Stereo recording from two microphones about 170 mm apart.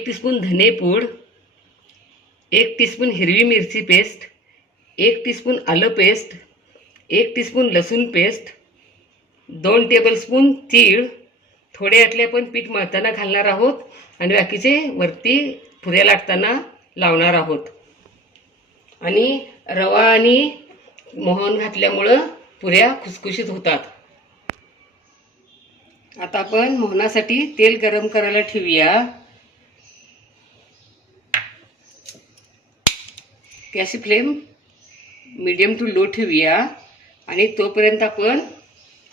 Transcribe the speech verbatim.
एक टीस्पून धनेपूड, एक टीस्पून हिरवी मिरची पेस्ट, एक टीस्पून आलं पेस्ट, एक टीस्पून लसूण पेस्ट, दोन टेबलस्पून तीळ, थोडे आटले आपण पीठ मळताना घालणार आहोत आणि बाकीचे वरती पुऱ्या लाटताना लावणार आहोत. आणि रवा आणि मोहन घातल्यामुळं पुऱ्या खुसखुशीत होतात. आता आपण मोहनासाठी तेल गरम करायला ठेवूया. गॅसची फ्लेम मीडियम टू लो ठेवूया आणि तोपर्यंत आपण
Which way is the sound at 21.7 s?
90° left.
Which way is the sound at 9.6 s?
65° left (ahead or behind).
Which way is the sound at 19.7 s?
60° left (ahead or behind).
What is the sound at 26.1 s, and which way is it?
Speech, 55° left (ahead or behind).